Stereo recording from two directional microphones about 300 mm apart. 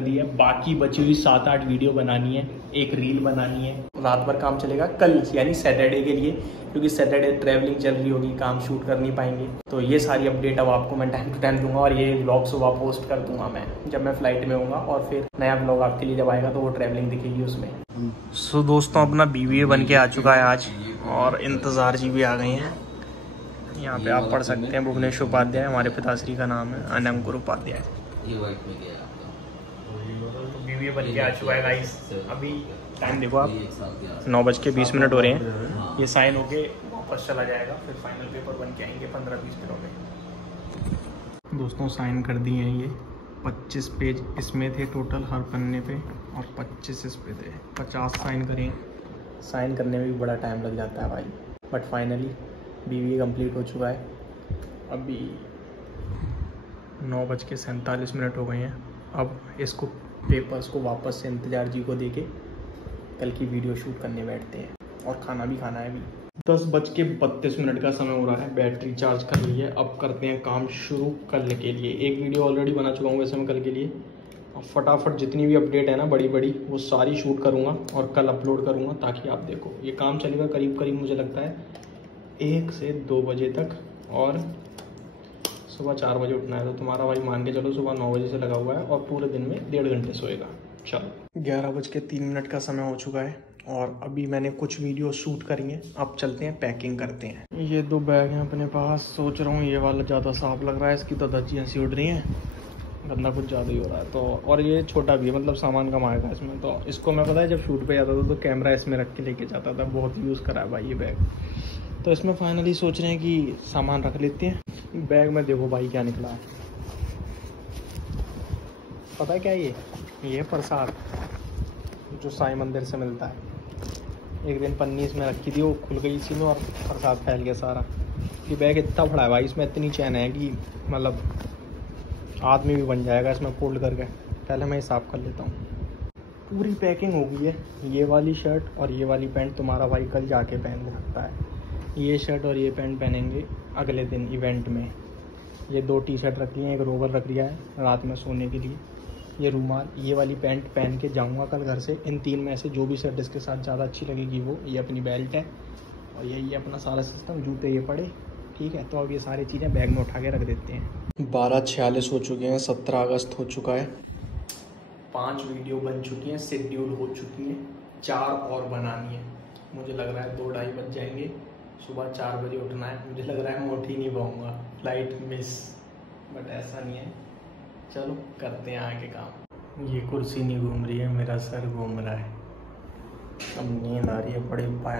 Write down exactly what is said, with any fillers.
बाकी बची हुई सात आठ वीडियो बनानी है, एक रील बनानी है। रात भर काम चलेगा कल यानी सैटरडे के लिए, क्योंकि सैटरडे ट्रैवलिंग चल रही होगी, काम शूट कर नहीं पाएंगे। तो ये सारी अपडेट अब आपको मैं टाइम टू टाइम दूंगा और ये व्लॉग सुबह पोस्ट कर दूंगा मैं जब मैं फ्लाइट में होऊंगा, और फिर नया व्लॉग आपके लिए जब आएगा तो वो ट्रैवलिंग दिखेगी उसमें। सो so, दोस्तों अपना बीबीए बन के आ चुका है आज, और इंतज़ार जी भी आ गई हैं। यहाँ पे आप पढ़ सकते हैं भुवनेश्वर उपाध्याय, हमारे पिताश्री का नाम है अनंकुर उपाध्याय। बीबीए बन के आ चुका है गाइस। अभी टाइम देखो आप, नौ बज के बीस मिनट हो रहे हैं। ये साइन होके वापस चला जाएगा, फिर फाइनल पेपर बन के आएंगे पंद्रह बीस मिनटों में। दोस्तों साइन कर दिए हैं, ये पच्चीस पेज इसमें थे टोटल हर पन्ने पे, और पच्चीस इस पे थे, पचास साइन करें। साइन करने में भी बड़ा टाइम लग जाता है भाई, बट फाइनली बीबीए कंप्लीट हो चुका है। अभी नौ बज के सैंतालीस मिनट हो गए हैं। अब इसको पेपर्स को वापस से इंतजार जी को देके कल की वीडियो शूट करने बैठते हैं, और खाना भी खाना है। अभी दस बज के बत्तीस मिनट का समय हो रहा है, बैटरी चार्ज कर ली है। अब करते हैं काम शुरू करने के लिए। एक वीडियो ऑलरेडी बना चुका हूँ वैसे मैं कल के लिए, और फटाफट जितनी भी अपडेट है ना बड़ी बड़ी वो सारी शूट करूँगा और कल अपलोड करूँगा, ताकि आप देखो। ये काम चलेगा करीब करीब मुझे लगता है एक से दो बजे तक, और सुबह चार बजे उठना है। तो तुम्हारा भाई मान के चलो सुबह नौ बजे से लगा हुआ है, और पूरे दिन में डेढ़ घंटे सोएगा। चलो ग्यारह बज के तीन मिनट का समय हो चुका है, और अभी मैंने कुछ वीडियो शूट करी हैं। अब चलते हैं पैकिंग करते हैं। ये दो बैग हैं अपने पास, सोच रहा हूँ ये वाला ज़्यादा साफ लग रहा है, इसकी तो धज्जियाँ सी उड़ रही हैं, गंदा कुछ ज़्यादा ही हो रहा है। तो और ये छोटा भी है, मतलब सामान कम आएगा इसमें। तो इसको मैं पता है जब शूट पे जाता था तो कैमरा इसमें रख के लेके जाता था, बहुत यूज़ करा है भाई ये बैग। तो इसमें फाइनली सोच रहे हैं कि सामान रख लेते हैं। बैग में देखो भाई क्या निकला है, पता है क्या ये ये प्रसाद जो साईं मंदिर से मिलता है। एक दिन पन्नी इसमें रखी थी, वो खुल गई इसी में और प्रसाद फैल गया सारा। ये बैग इतना बड़ा है भाई, इसमें इतनी चैन है कि मतलब आदमी भी बन जाएगा इसमें फोल्ड करके। पहले मैं साफ कर लेता हूँ। पूरी पैकिंग हो गई है। ये वाली शर्ट और ये वाली पैंट तुम्हारा भाई कल जाके पहन सकता है। ये शर्ट और ये पैंट पहनेंगे अगले दिन इवेंट में। ये दो टी शर्ट रख ली हैं, एक रोवर रख लिया है रात में सोने के लिए। ये रुमाल, ये वाली पैंट पहन के जाऊंगा कल घर से। इन तीन में से जो भी शर्ट इसके साथ ज़्यादा अच्छी लगेगी वो। ये अपनी बेल्ट है, और ये ये अपना सारा सिस्टम, जूते ये पड़े, ठीक है। तो अब ये सारी चीज़ें बैग में उठा के रख देते हैं। बारह छियालीस हो चुके हैं, सत्रह अगस्त हो चुका है। पाँच वीडियो बन चुकी हैं, शेड्यूल हो चुकी हैं, चार और बनानी है। मुझे लग रहा है दो ढाई बज जाएंगे, सुबह चार बजे उठना है। मुझे लग रहा है मैं उठ ही नहीं पाऊँगा, फ्लाइट मिस, बट ऐसा नहीं है। चलो करते हैं आगे काम। ये कुर्सी नहीं घूम रही है, मेरा सर घूम रहा है। अब नींद आ रही है बड़े पाया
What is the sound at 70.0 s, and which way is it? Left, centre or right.
A man's voice, centre.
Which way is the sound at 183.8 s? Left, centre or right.
Centre.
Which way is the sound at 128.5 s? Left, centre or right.
Centre.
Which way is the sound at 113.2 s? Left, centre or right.
Centre.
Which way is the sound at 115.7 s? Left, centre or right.
Centre.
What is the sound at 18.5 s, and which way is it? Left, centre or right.
A man's voice, centre.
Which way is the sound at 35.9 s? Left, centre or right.
Right.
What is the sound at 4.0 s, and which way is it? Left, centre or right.
A man's voice, centre.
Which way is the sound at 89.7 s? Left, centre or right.
Centre.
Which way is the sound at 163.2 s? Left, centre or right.
Left.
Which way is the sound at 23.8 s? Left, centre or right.
Centre.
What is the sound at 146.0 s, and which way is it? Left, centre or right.
Speech, centre.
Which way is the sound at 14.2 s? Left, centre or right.
Centre.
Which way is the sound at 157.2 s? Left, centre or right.
Centre.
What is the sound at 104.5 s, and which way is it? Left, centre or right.
A man's voice, centre.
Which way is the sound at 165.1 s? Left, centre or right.
Centre.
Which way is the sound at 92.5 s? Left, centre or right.
Centre.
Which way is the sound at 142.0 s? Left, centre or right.
Centre.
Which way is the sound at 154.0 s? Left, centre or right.
Centre.